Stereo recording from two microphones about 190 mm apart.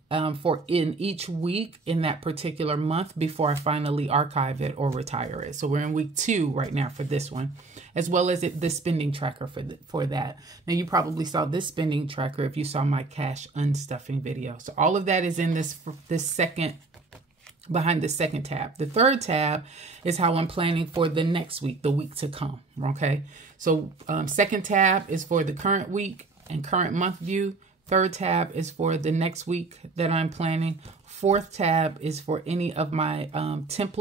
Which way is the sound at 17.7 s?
35° right (ahead or behind).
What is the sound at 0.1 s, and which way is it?
Speech, 30° right (ahead or behind).